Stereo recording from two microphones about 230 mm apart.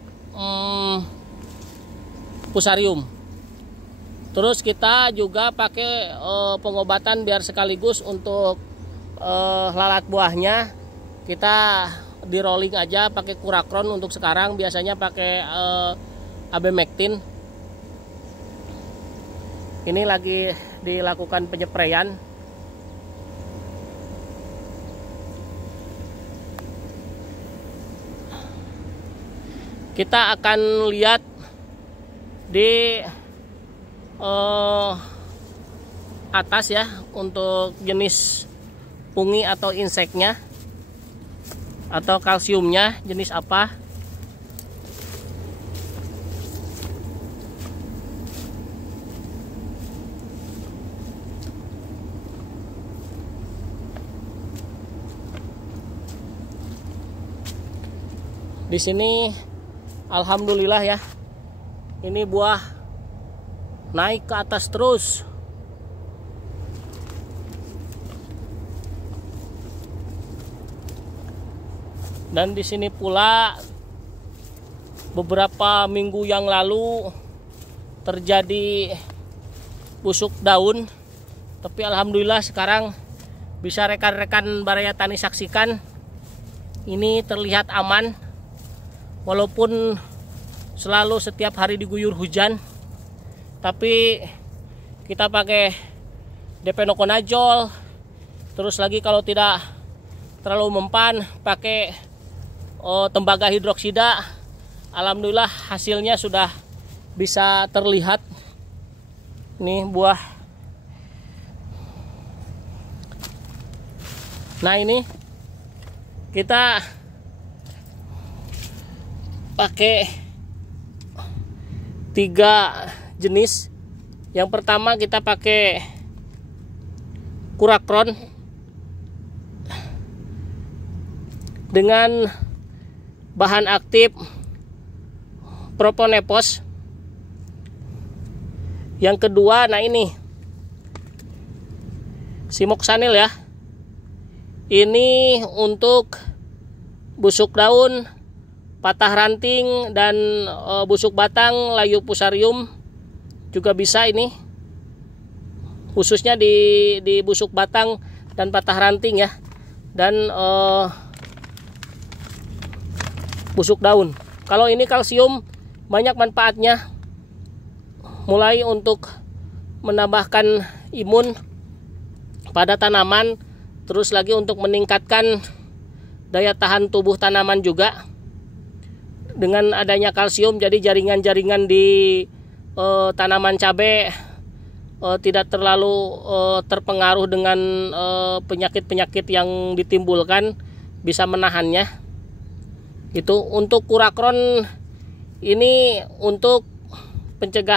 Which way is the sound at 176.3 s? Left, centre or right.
Centre.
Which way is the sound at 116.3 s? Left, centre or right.
Centre.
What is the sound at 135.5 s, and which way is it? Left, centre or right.
Speech, centre.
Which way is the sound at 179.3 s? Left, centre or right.
Centre.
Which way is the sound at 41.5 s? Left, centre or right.
Centre.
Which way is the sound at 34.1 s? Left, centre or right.
Centre.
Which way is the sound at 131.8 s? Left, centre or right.
Centre.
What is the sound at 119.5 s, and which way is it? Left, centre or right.
Speech, left.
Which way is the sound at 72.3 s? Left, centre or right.
Centre.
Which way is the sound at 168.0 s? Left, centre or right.
Centre.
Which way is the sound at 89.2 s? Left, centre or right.
Centre.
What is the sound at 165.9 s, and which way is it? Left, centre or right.
Speech, centre.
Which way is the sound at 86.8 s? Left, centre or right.
Centre.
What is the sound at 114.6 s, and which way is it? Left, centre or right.
Speech, centre.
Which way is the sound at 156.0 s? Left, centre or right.
Centre.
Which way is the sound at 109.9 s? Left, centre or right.
Centre.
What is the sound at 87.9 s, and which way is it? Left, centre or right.
Speech, centre.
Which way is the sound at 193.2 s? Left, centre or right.
Centre.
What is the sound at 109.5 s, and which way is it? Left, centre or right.
Speech, centre.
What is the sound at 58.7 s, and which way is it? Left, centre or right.
Speech, centre.